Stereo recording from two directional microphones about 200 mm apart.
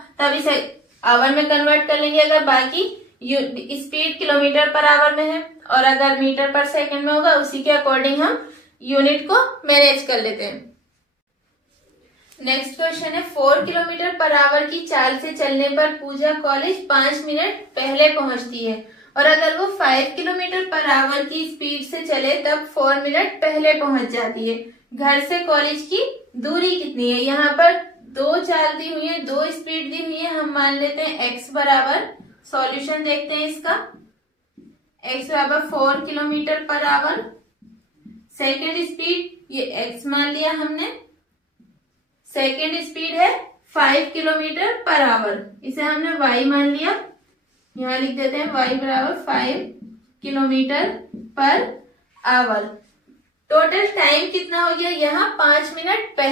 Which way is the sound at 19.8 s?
Centre (ahead or behind).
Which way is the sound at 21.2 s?
15° left (ahead or behind).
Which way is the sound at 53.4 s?
15° left (ahead or behind).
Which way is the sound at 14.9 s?
15° left (ahead or behind).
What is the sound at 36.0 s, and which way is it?
A woman's voice, 15° left (ahead or behind).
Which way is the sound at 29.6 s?
20° left (ahead or behind).